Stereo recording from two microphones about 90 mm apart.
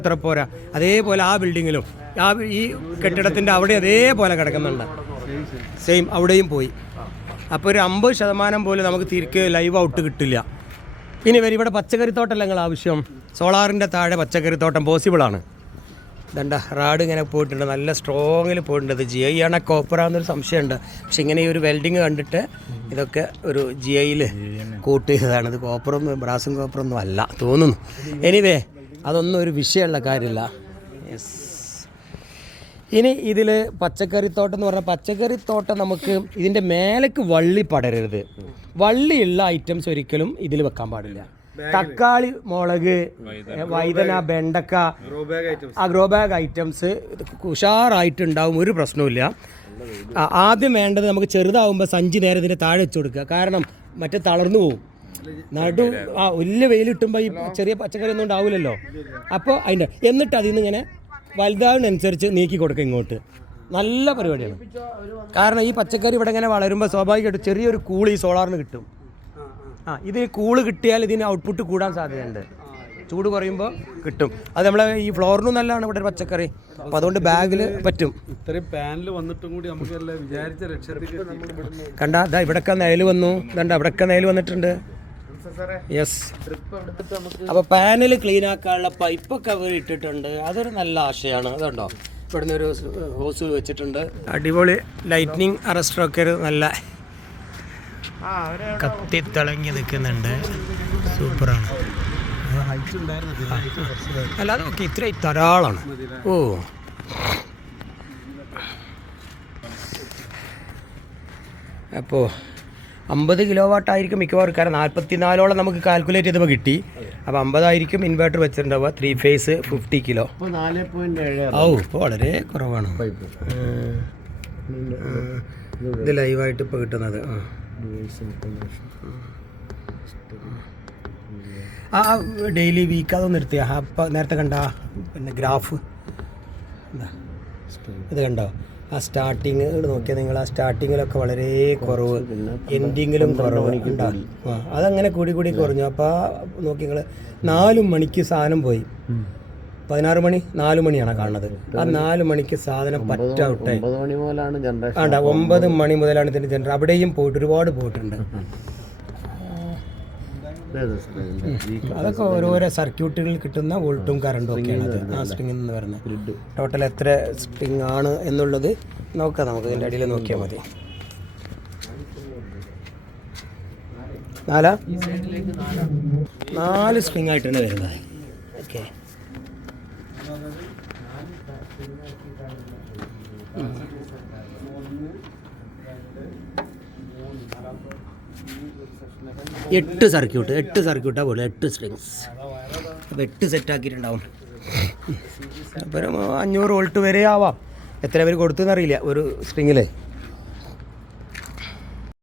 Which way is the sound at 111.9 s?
45° right (ahead or behind).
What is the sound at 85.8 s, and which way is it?
Speech, 60° right (ahead or behind).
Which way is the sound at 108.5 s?
20° right (ahead or behind).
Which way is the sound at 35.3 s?
45° right (ahead or behind).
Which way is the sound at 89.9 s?
90° right.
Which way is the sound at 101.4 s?
5° right (ahead or behind).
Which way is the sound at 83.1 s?
60° right (ahead or behind).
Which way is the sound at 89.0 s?
90° right.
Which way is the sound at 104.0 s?
Centre (ahead or behind).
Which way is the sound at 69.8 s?
10° left (ahead or behind).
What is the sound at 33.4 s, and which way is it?
Speech, 40° right (ahead or behind).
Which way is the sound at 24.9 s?
45° right (ahead or behind).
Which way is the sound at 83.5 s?
45° right (ahead or behind).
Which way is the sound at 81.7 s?
30° right (ahead or behind).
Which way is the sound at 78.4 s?
Centre (ahead or behind).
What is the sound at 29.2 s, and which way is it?
Speech, 50° right (ahead or behind).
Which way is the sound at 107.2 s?
30° right (ahead or behind).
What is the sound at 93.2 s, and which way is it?
Speech, 85° right.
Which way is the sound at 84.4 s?
45° right (ahead or behind).